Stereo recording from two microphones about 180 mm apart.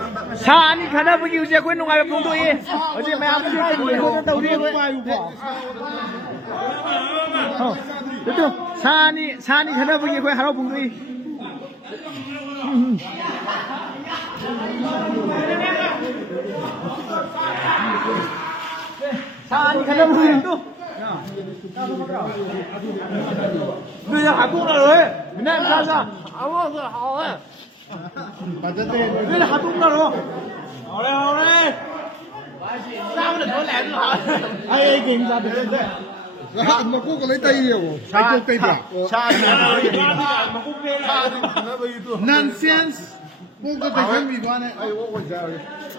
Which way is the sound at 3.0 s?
15° left (ahead or behind).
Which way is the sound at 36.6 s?
75° left (ahead or behind).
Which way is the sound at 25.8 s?
15° right (ahead or behind).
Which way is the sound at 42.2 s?
55° right (ahead or behind).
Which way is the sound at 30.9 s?
25° left (ahead or behind).